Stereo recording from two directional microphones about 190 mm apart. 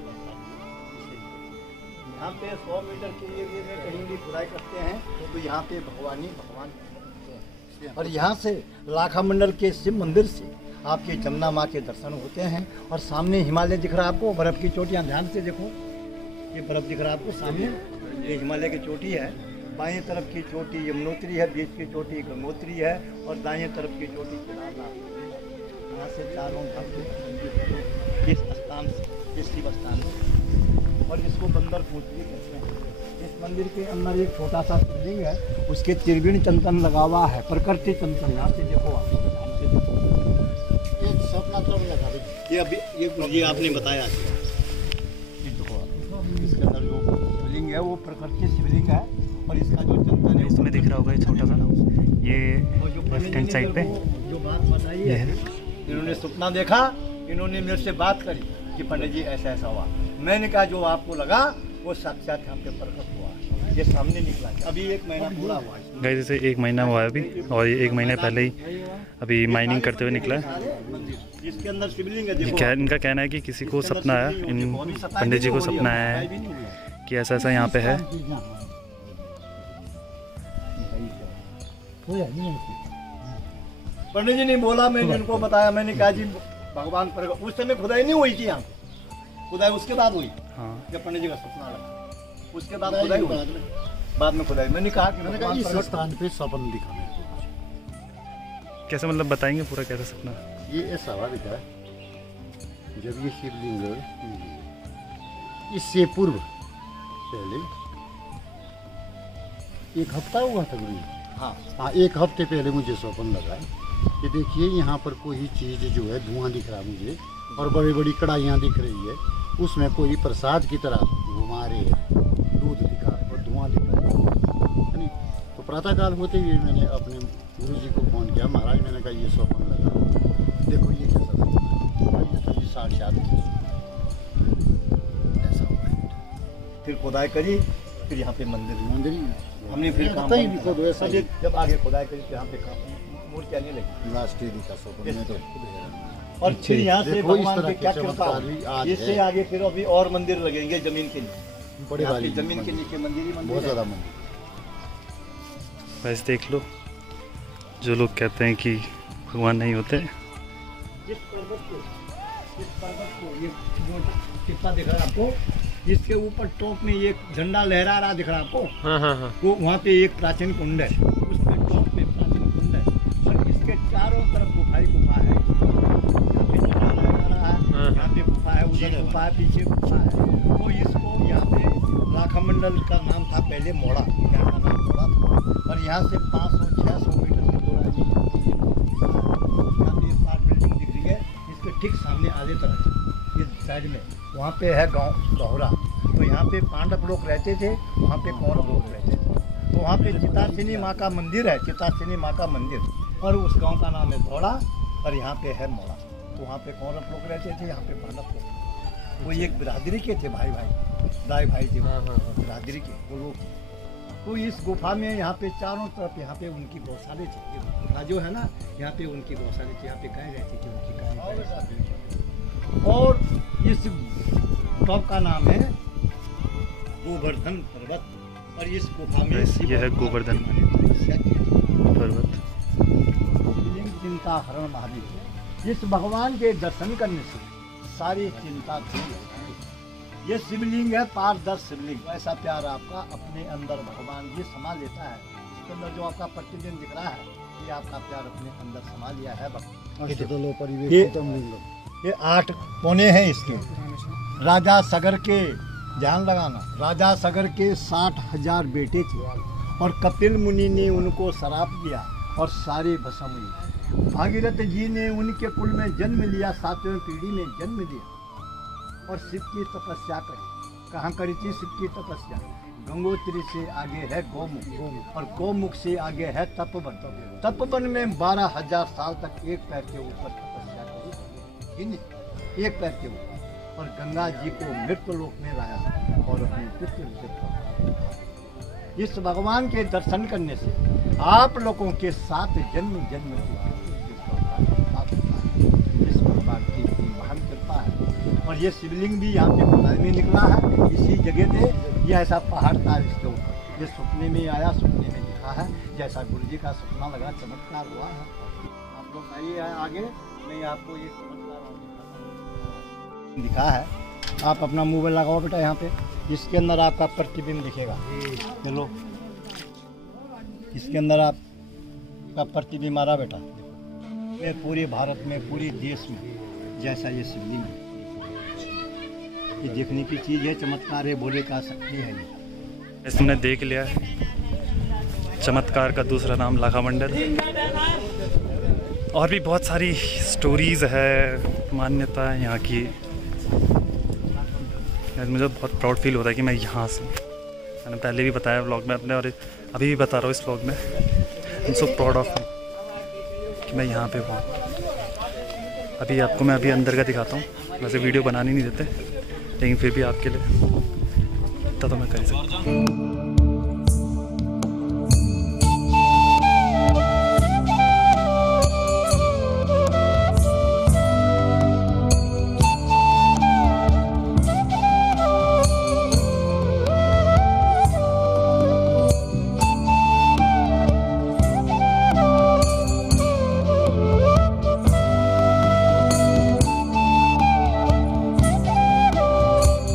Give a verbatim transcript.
यहाँ पे सौ मीटर के एरिए में कहीं भी खुदाई करते हैं तो यहाँ पे भगवानी भगवान, और यहाँ से लाखा मंडल के शिव मंदिर से आपके जमुना माँ के दर्शन होते हैं। और सामने हिमालय दिख रहा है आपको, बर्फ़ की चोटियाँ, ध्यान से देखो, ये बर्फ़ दिख रहा है आपको सामने, ये हिमालय की चोटी है। बाएं तरफ की चोटी यमुनोत्री है, बीच की चोटी गंगोत्री है और दाएं तरफ की चोटी केदारनाथ। यहाँ से चारों धाम इस स्थान से, इस शिव स्थान से, और इसको बंदर पूछ भी कहते हैं। इस मंदिर के अंदर एक छोटा सा शिवलिंग है, उसके त्रिवेणी चंदन लगा हुआ है, प्रकृति चंदन। यहाँ से देखो आप, एक सपना तो लगा दी, ये अभी ये ये आपने बताया, ये देखो इसके अंदर जो शिवलिंग है वो प्रकृति शिवलिंग है। और इसका जो चंदन है इसमें दिख रहा होगा, ये छोटा सा, ये लेफ्ट हैंड साइड पे जो बात बताई है, इन्होंने सपना देखा, इन्होंने मेरे से बात करी कि पंडित जी ऐसा ऐसा हुआ। मैंने कहा जो आपको लगा वो साक्षात यहाँ पे प्रकट हुआ, ये सामने निकला। अभी एक महीना पूरा हुआ है, जैसे एक महीना हुआ है अभी, और ये एक महीने पहले ही अभी माइनिंग करते हुए निकला है। इसके अंदर शिवलिंग है। देखो इनका कहना है कि किसी को सपना है, इन पंडित जी को सपना है कि ऐसा ऐसा यहाँ पे है। पंडित जी ने बोला, मैंने इनको बताया, मैंने कहा जी भगवान पर उस समय खुदाई नहीं हुई थी यहाँ पे, खुदाई उसके बाद हुई। हाँ। जब पंडित जी का सपना लगा उसके बाद खुदाई हुई, बाद में खुदाई। मैंने कहा कि मैंने कहा इस स्थान पे सपन दिखा मेरे को। कैसे मतलब बताएंगे पूरा कैसा सपना? ये ऐसा हुआ बेटा, जब ये शिवलिंग इससे पूर्व पहले एक हफ्ता हुआ था गुरु। हाँ हाँ, एक हफ्ते पहले मुझे सपन लगा कि देखिए यहाँ पर कोई चीज़ जो है धुआं दिख रहा मुझे, और बड़ी बड़ी कढ़ाइयाँ दिख रही है, उसमें कोई प्रसाद की तरह घुमा रहे हैं, दूध दिखा और धुआं दिख रहा है। तो प्रातःकाल होते हुए मैंने अपने गुरुजी को फ़ोन किया, महाराज मैंने कहा ये सपन लगा, देखो ये कैसा सपना है, ये तो जी साक्षात ऐसा हुआ है। फिर खुदाई करी, फिर यहाँ पे मंदिर मंदिर हमने फिर काम ऐसा जब आगे खुदाई करी तो यहाँ पे काम मूर्तियाँ नहीं लगी, लास्ट ईयर का सपन में तो। और फिर यहाँ से भगवान की क्या कृपा, इससे आगे फिर अभी और मंदिर लगेंगे जमीन के नीचे, बड़े वाली जमीन के नीचे मंदिर ही मंदिर, बहुत ज़्यादा मंदिर। वैसे देख लो, जो लोग कहते हैं कि भगवान नहीं होते, जिस पर्वत को जिस पर्वत को ये जो कितना दिख रहा है आपको, जिसके ऊपर टॉप में एक झंडा लहरा रहा दिख रहा है आपको, हाँ हाँ हाँ, वो वहाँ पे एक प्राचीन कुंड है, उसके टॉप में प्राचीन कुंड है, और इसके चारों तरफ गुफाई गुफा है। यहाँ पे झंडा लहरा रहा है, यहाँ पे गुफा है, उधर गुफा है, पीछे गुफा है। तो इसको यहाँ पे लाखा मंडल का नाम था पहले, मोड़ा, यहाँ का नाम मोड़ा था। और यहाँ से पाँच सौ छः सौ मीटर की दूर आई, यहाँ पे एक बार बिल्डिंग दिख रही है, इसके ठीक सामने आधे तरफ ये साइड में वहाँ पे है गांव गौरा। तो यहाँ पे पांडव लोग रहते थे, वहाँ पे कौरव लोग रहते थे। तो वहाँ पे चितासिनी माँ का मंदिर है, चितासिनी माँ का मंदिर, और उस गांव का नाम है धौड़ा, और यहाँ पे है मोड़ा। तो वहाँ पे कौरव लोग रहते थे, यहाँ पे पांडव लोग। वो एक बिरादरी के थे, भाई भाई दाई भाई थे, बिरादरी के वो लोग। तो इस गुफा में यहाँ पे चारों तरफ यहाँ पे उनकी गौशाले थी, गुफा जो है ना यहाँ पे उनकी गौशाले थी, यहाँ पे गाय रहती थी उनकी गाय। और इस टॉप का नाम है गोवर्धन पर्वत। और इस गुफा में यह है गोवर्धन पर्वत। चिंता हरण महादेव, इस भगवान के दर्शन करने से सारी चिंता दूर होती है। ये शिवलिंग है पारदर्शी शिवलिंग, ऐसा प्यार आपका अपने अंदर भगवान ये समा लेता है। इसके अंदर जो आपका प्रतिदिन दिख रहा है ये आपका प्यार अपने अंदर समा लिया है। ये, ये आठ कोने हैं इसके। राजा सगर के, ध्यान लगाना, राजा सगर के साठ हजार बेटे थे और कपिल मुनि ने उनको श्राप दिया और सारे भस्म हुए। भागीरथ जी ने उनके कुल में जन्म लिया, सातवें पीढ़ी में जन्म लिया और शिव की तपस्या करी। कहाँ करी थी शिव की तपस्या? गंगोत्री से आगे है गौमुख और गौमुख से आगे है तपवन। तपवन में बारह हजार साल तक एक पैर के ऊपर तपस्या करी, एक पैर के ऊपर, और गंगा जी को मृत्यु लोक में लाया और अपने पितृ से। इस भगवान के दर्शन करने से आप लोगों के साथ जन्म जन्म इस भगवान की महान कृपा है। और ये शिवलिंग भी यहाँ पे खुदाई में निकला है इसी जगह पे। ये ऐसा पहाड़ था इसके ऊपर, ये सपने में आया, सपने में दिखा है, जैसा गुरु जी का सपना लगा, चमत्कार हुआ है। आप लोग आइए आगे, मैं आपको ये चमत्कार दिखा है। आप अपना मोबाइल लगाओ बेटा यहाँ पे, इसके अंदर आपका प्रतिबिंब दिखेगा। चलो इसके अंदर आपका प्रतिबिंब आ रहा बेटा। देखो ये पूरे भारत में, पूरे देश में जैसा ये शिवलिंग है, ये देखने की चीज़ है, चमत्कार है, बोले का शक्ति है। ये इसने देख लिया है, चमत्कार का दूसरा नाम लाखा मंडल। और भी बहुत सारी स्टोरीज़ है, मान्यता है यहाँ की। मुझे बहुत प्राउड फील होता है कि मैं यहाँ से, मैंने पहले भी बताया व्लॉग में अपने और अभी भी बता रहा हूँ इस व्लॉग में, I am so proud of me कि मैं यहाँ पे हूँ। अभी आपको मैं अभी अंदर का दिखाता हूँ, वैसे वीडियो बनाने नहीं देते लेकिन फिर भी आपके लिए इतना तो मैं कर सकता हूँ।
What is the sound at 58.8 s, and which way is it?
Speech, centre (ahead or behind).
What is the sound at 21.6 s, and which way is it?
A man's voice, 15° left (ahead or behind).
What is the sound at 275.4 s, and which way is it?
Speech, centre (ahead or behind).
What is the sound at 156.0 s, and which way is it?
Speech, centre (ahead or behind).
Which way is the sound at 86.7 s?
5° right (ahead or behind).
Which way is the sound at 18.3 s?
25° left (ahead or behind).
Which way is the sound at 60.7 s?
15° left (ahead or behind).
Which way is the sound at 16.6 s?
45° left (ahead or behind).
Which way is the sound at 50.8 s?
5° left (ahead or behind).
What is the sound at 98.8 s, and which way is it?
Speech, 5° left (ahead or behind).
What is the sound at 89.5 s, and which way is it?
Speech, 40° right (ahead or behind).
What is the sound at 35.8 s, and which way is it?
Speech, 50° left (ahead or behind).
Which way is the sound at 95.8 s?
5° left (ahead or behind).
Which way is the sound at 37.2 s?
35° left (ahead or behind).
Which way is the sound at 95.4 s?
30° left (ahead or behind).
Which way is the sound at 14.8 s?
40° left (ahead or behind).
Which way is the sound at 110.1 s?
10° left (ahead or behind).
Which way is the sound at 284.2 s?
Centre (ahead or behind).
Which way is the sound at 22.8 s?
15° left (ahead or behind).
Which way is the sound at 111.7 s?
Centre (ahead or behind).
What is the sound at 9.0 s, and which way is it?
Speech, 25° left (ahead or behind).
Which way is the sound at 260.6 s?
25° right (ahead or behind).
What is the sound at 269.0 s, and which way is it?
Speech, centre (ahead or behind).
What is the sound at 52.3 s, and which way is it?
Speech, 5° left (ahead or behind).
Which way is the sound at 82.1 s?
Centre (ahead or behind).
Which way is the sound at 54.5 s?
45° right (ahead or behind).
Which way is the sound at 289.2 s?
Centre (ahead or behind).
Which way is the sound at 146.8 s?
15° left (ahead or behind).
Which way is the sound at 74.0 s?
Centre (ahead or behind).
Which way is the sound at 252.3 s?
50° right (ahead or behind).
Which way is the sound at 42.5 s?
45° left (ahead or behind).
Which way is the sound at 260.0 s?
45° right (ahead or behind).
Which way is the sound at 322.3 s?
30° left (ahead or behind).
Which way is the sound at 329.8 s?
45° left (ahead or behind).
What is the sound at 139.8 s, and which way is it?
A man's voice, 50° right (ahead or behind).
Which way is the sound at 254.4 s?
25° right (ahead or behind).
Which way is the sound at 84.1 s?
20° left (ahead or behind).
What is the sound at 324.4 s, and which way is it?
Speech, 45° left (ahead or behind).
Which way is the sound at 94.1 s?
5° left (ahead or behind).